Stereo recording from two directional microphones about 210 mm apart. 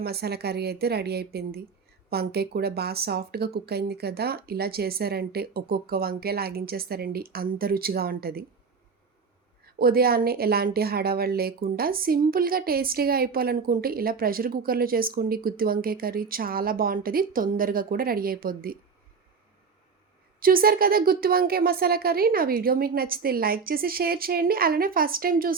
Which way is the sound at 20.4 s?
45° right (ahead or behind).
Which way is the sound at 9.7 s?
45° right (ahead or behind).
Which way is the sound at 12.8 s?
45° right (ahead or behind).